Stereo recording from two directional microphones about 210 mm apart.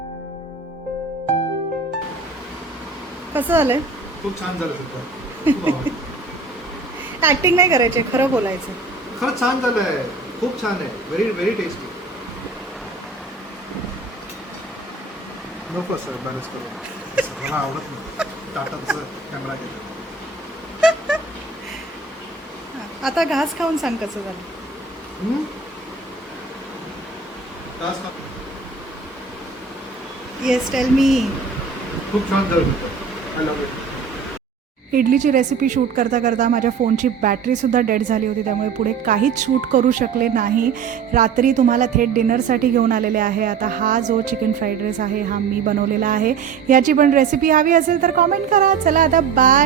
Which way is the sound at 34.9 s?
40° right (ahead or behind).